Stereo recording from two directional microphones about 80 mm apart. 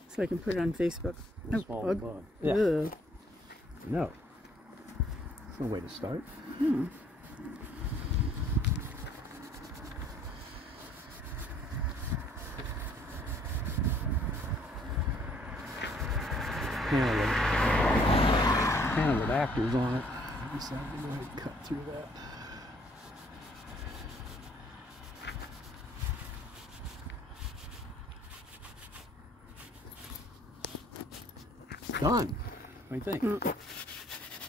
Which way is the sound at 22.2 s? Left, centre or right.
Right.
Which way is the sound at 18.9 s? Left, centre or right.
Left.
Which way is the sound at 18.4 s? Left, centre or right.
Left.